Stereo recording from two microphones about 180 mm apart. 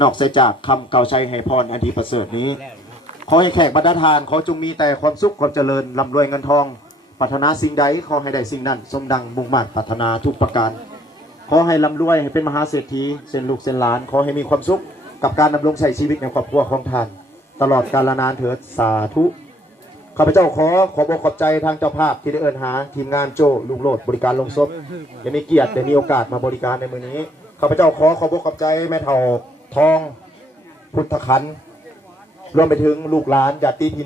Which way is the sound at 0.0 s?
25° left (ahead or behind).